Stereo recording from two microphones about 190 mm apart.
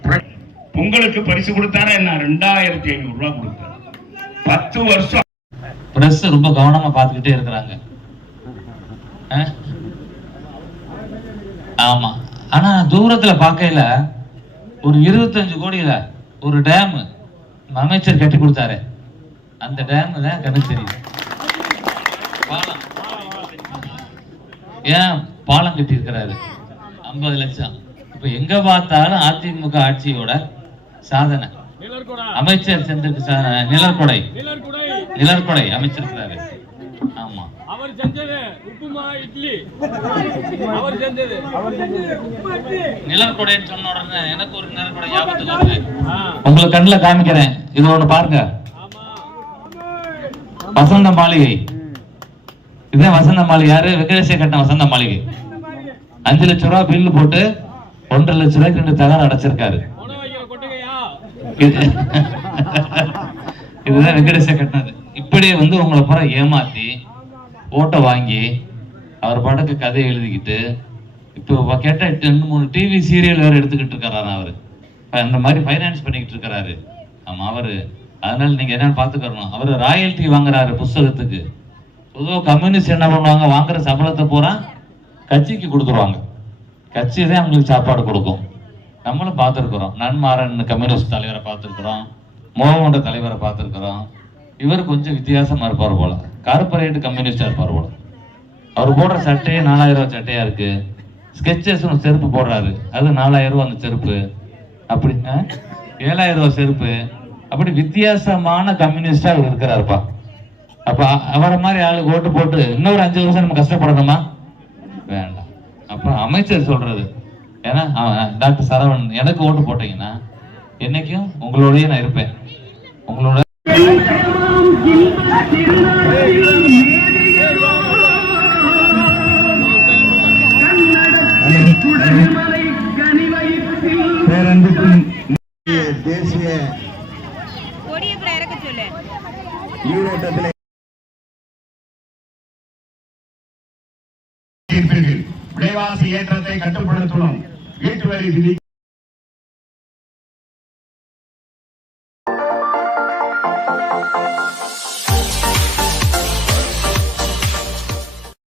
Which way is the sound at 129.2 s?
25° right (ahead or behind).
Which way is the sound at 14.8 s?
5° right (ahead or behind).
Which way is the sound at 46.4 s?
Centre (ahead or behind).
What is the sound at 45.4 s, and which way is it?
Music, 35° right (ahead or behind).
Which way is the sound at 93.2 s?
5° right (ahead or behind).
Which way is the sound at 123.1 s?
5° right (ahead or behind).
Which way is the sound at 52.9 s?
5° right (ahead or behind).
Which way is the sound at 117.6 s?
40° right (ahead or behind).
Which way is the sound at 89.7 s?
Centre (ahead or behind).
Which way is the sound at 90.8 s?
35° right (ahead or behind).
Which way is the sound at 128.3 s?
25° right (ahead or behind).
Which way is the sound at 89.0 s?
35° right (ahead or behind).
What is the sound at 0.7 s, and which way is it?
A man's voice, 40° right (ahead or behind).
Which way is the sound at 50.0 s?
20° right (ahead or behind).